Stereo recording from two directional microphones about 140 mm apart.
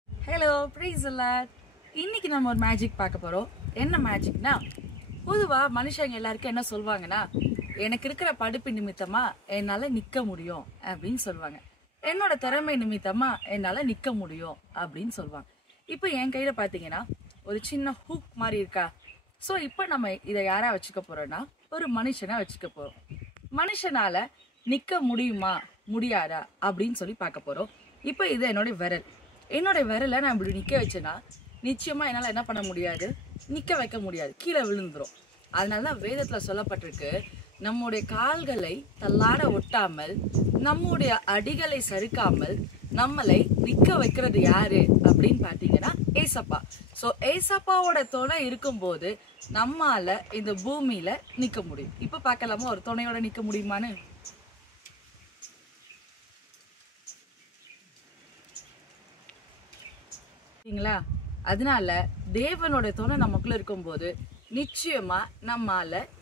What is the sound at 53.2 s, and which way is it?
Speech, 10° left (ahead or behind).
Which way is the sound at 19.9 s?
40° left (ahead or behind).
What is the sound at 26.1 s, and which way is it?
Speech, 40° left (ahead or behind).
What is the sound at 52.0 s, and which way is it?
Speech, 35° left (ahead or behind).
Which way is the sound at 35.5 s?
35° left (ahead or behind).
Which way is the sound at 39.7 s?
35° left (ahead or behind).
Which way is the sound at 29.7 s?
35° left (ahead or behind).